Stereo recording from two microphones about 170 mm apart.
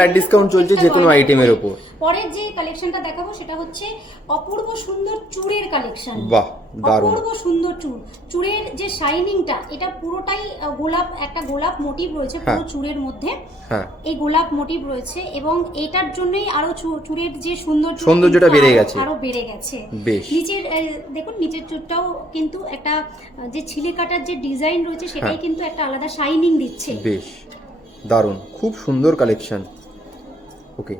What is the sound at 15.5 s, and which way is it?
A woman's voice, 35° left (ahead or behind).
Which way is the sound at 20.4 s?
30° left (ahead or behind).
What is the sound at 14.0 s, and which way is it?
A woman's voice, 35° left (ahead or behind).